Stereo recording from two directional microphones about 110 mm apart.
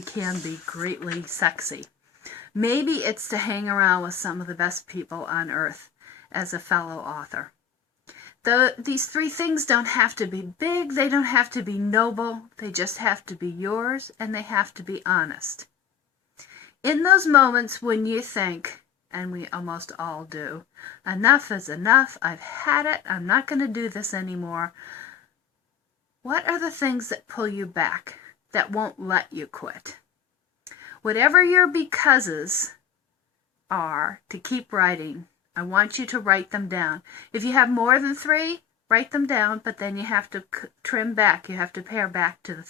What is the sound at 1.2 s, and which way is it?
Speech, 25° right (ahead or behind).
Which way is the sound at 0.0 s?
25° right (ahead or behind).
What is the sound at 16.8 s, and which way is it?
Speech, 20° right (ahead or behind).